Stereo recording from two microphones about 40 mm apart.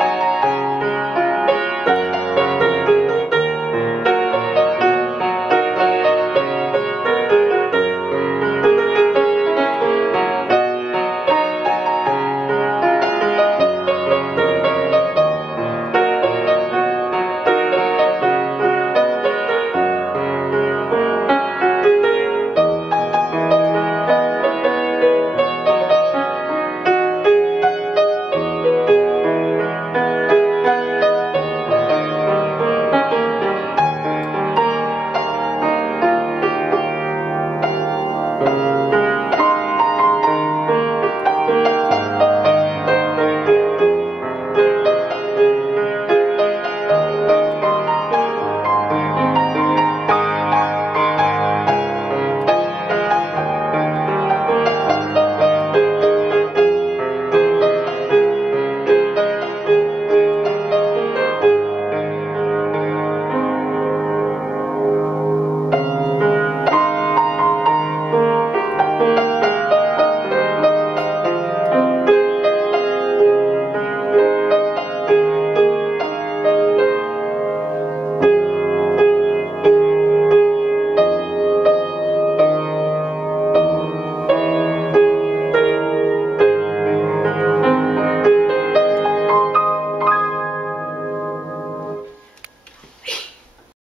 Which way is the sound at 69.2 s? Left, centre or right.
Centre.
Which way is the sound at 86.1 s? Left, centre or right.
Centre.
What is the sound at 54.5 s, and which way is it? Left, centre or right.
Music, centre.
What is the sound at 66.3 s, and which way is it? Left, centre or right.
Music, centre.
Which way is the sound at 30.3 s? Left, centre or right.
Centre.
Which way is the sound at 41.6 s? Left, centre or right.
Centre.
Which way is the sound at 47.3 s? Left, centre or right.
Centre.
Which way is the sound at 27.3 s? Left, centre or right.
Centre.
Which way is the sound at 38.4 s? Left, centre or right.
Centre.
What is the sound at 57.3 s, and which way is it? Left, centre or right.
Music, centre.